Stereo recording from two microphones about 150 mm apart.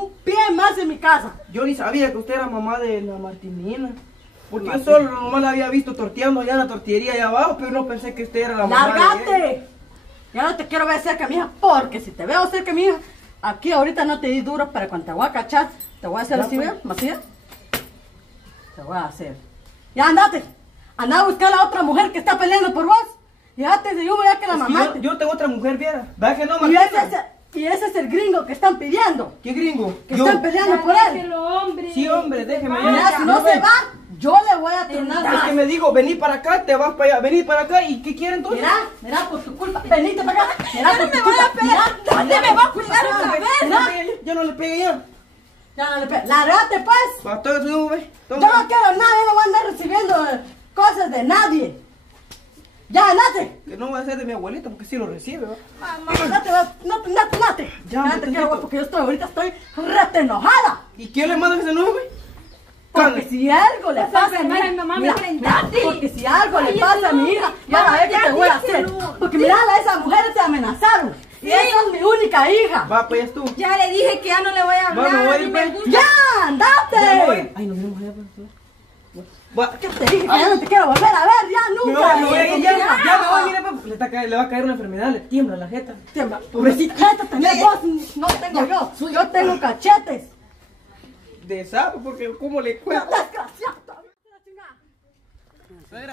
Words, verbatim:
pie más en mi casa. Yo ni sabía que usted era mamá de la Martinina. Porque yo solo nomás la había visto torteando allá en la tortillería allá abajo, pero no pensé que usted era la mamá. ¡Lárgate! Ya no te quiero ver cerca, mija, porque si te veo cerca, mija, aquí ahorita no te di duro, pero cuando te voy a cachar, te voy a hacer así, ¿ves? ¿Macía? Te voy a hacer. Ya andate. Anda a buscar a la otra mujer que está peleando por vos. Ya te digo, ya que la es mamá. Que yo, yo tengo otra mujer, viera. ¿Verdad que no, Martina? Y ese, y ese es el gringo que están pidiendo. ¿Qué gringo? Que yo. Están peleando ya, por él. Hombre. Sí, hombre, déjeme. Mira, si no, no se va, yo le voy a tronar. Es que me dijo, vení para acá, te vas para allá, vení para acá. ¿Y qué quieren entonces? Mira, mira, por tu culpa. Venite para acá. Mira, por tu culpa. ¿Dónde me va a cuidar otra vez? Ya no le pegué ya. Ya no le pegué. Lárgate, pues. Va, todo eso, ve. Yo no quiero nada, yo no voy a andar recibiendo cosas de nadie. Ya, andate. Que no voy a hacer de mi abuelita porque sí lo recibe, ¿verdad? Mamá, andate, no te andate. Ya, andate, quiero, güey, porque yo estoy, ahorita estoy rete enojada. ¿Y quién le manda que se enoje, güey? Porque si algo le pasa a mi hija, mamá, mira, mira, porque si algo le pasa a mi hija, ya la vez que te voy a hacer. Porque mira, esas mujeres te amenazaron. Y esa es mi única hija. Va, pues tú. Ya le dije que ya no le voy a hablar. Va, me voy, me gusta. Ya, andate. Ya voy. Ay, no, no, no, no. ¿Qué te dije? Ya no te quiero volver a ver, ya nunca. No, no, ya, ya, ya, ya me voy, mira, pues, le, está, le va a caer una enfermedad, le tiembla la jeta. Tiembla. Pobrecita, jeta tenés vos, no tengo yo. Yo tengo cachetes. De sapo, porque cómo le cuento. Desgraciado.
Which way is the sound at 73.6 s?
10° left (ahead or behind).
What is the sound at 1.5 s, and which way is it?
A man's voice, 10° right (ahead or behind).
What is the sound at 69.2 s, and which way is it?
Speech, 10° left (ahead or behind).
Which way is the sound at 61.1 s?
5° right (ahead or behind).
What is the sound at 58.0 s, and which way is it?
Speech, 15° left (ahead or behind).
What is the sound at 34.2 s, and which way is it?
A woman's voice, 15° left (ahead or behind).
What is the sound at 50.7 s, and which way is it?
A woman's voice, 20° left (ahead or behind).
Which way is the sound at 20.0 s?
10° left (ahead or behind).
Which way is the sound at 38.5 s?
10° left (ahead or behind).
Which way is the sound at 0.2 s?
5° left (ahead or behind).